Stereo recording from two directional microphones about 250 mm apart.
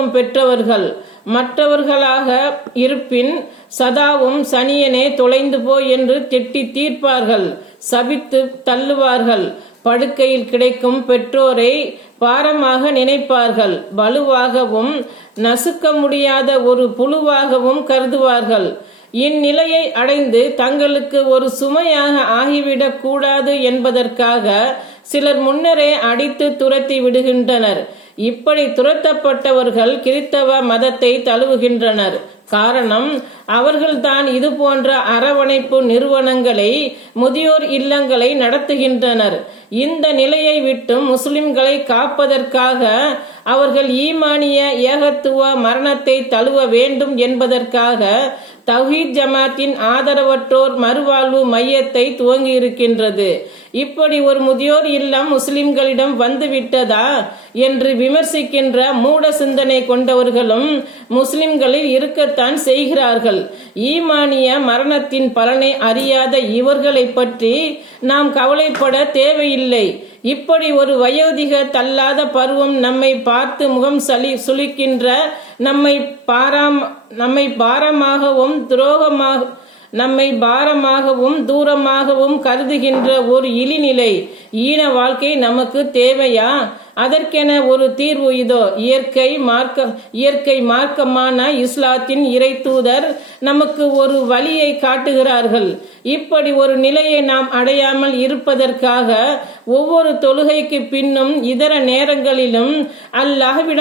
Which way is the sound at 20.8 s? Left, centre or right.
Left.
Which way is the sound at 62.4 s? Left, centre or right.
Left.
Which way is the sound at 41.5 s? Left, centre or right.
Left.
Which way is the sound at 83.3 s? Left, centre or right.
Left.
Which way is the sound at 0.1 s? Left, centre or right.
Left.